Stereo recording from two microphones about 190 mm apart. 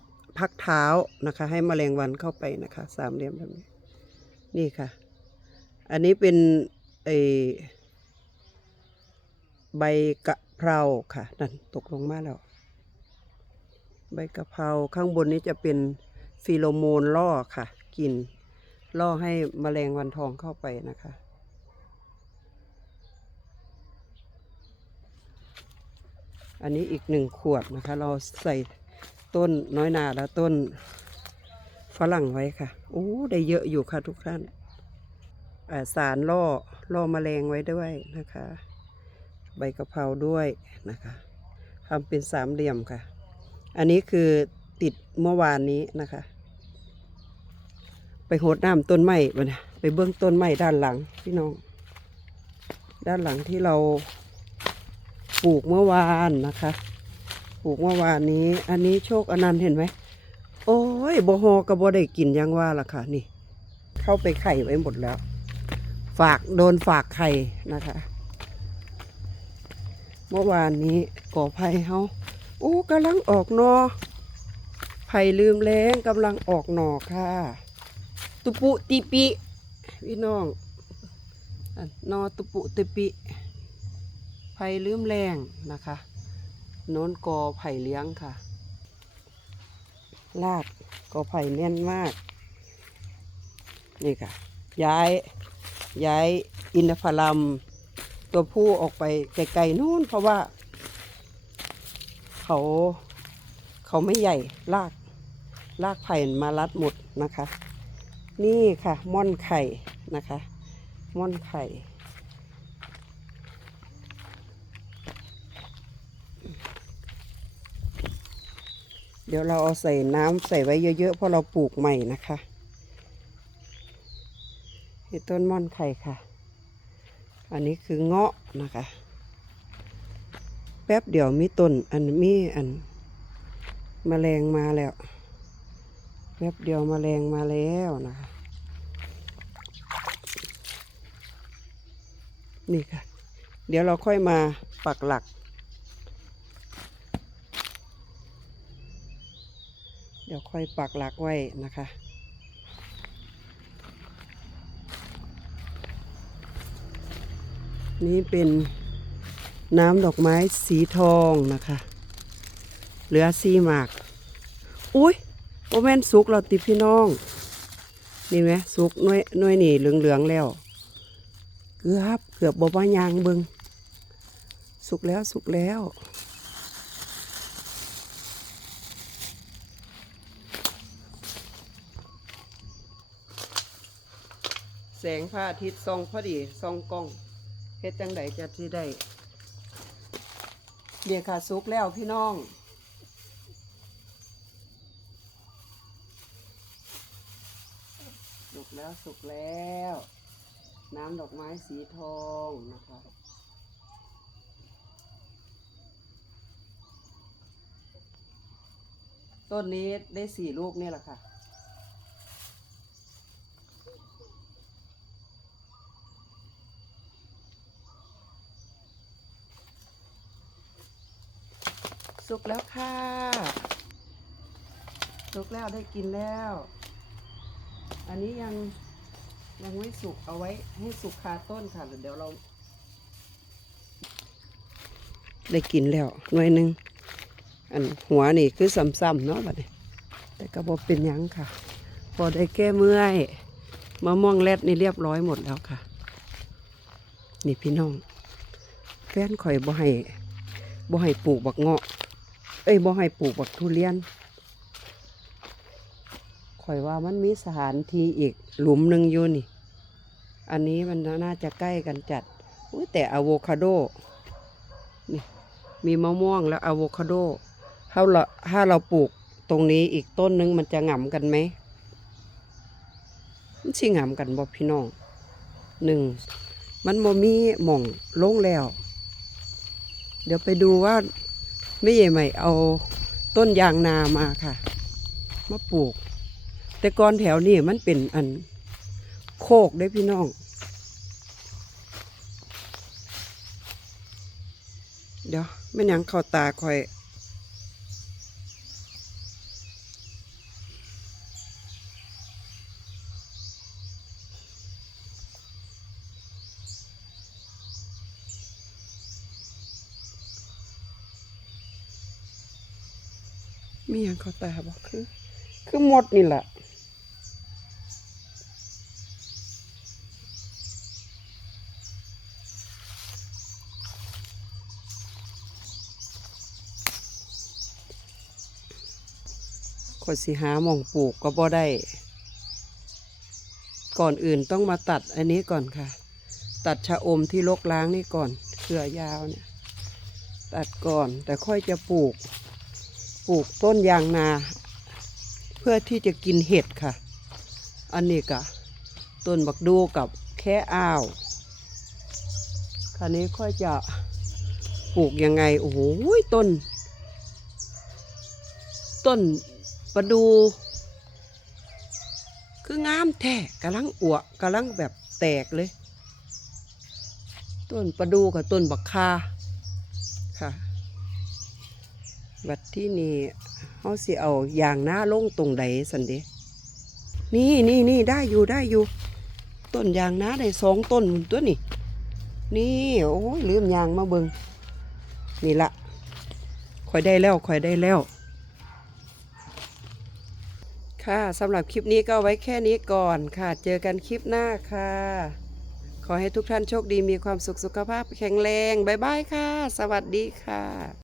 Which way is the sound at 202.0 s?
20° left (ahead or behind).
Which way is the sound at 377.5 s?
5° right (ahead or behind).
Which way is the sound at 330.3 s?
5° right (ahead or behind).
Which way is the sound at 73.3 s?
15° right (ahead or behind).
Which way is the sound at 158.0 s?
15° right (ahead or behind).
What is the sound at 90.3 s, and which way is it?
Speech, 15° right (ahead or behind).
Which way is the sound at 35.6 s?
5° left (ahead or behind).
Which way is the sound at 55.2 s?
5° left (ahead or behind).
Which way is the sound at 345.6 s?
Centre (ahead or behind).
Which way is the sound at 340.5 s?
5° right (ahead or behind).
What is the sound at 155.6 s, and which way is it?
Walk, 5° left (ahead or behind).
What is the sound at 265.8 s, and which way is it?
Speech, centre (ahead or behind).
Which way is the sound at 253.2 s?
Centre (ahead or behind).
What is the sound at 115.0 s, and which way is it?
Walk, centre (ahead or behind).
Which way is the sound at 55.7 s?
5° right (ahead or behind).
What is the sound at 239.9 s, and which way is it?
Dog, 5° left (ahead or behind).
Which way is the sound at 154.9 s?
15° right (ahead or behind).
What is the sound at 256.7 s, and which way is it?
A woman's voice, 20° right (ahead or behind).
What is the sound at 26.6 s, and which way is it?
Speech, 5° right (ahead or behind).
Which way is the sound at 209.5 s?
20° left (ahead or behind).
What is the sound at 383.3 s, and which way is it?
Speech, 20° right (ahead or behind).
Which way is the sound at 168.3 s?
5° right (ahead or behind).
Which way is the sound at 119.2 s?
20° right (ahead or behind).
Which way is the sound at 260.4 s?
5° left (ahead or behind).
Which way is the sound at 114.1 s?
10° right (ahead or behind).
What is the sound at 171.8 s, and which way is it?
Speech, 15° right (ahead or behind).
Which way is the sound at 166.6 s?
5° left (ahead or behind).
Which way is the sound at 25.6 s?
Centre (ahead or behind).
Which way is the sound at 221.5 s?
15° left (ahead or behind).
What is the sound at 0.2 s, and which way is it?
Speech, centre (ahead or behind).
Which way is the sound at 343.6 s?
15° right (ahead or behind).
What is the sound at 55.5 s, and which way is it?
Speech, 20° right (ahead or behind).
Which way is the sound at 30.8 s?
15° right (ahead or behind).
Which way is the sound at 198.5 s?
10° left (ahead or behind).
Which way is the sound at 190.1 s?
15° left (ahead or behind).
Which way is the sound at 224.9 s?
Centre (ahead or behind).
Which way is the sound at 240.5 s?
15° right (ahead or behind).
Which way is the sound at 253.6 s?
15° right (ahead or behind).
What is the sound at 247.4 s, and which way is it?
Speech, centre (ahead or behind).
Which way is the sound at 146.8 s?
5° right (ahead or behind).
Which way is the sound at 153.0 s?
15° right (ahead or behind).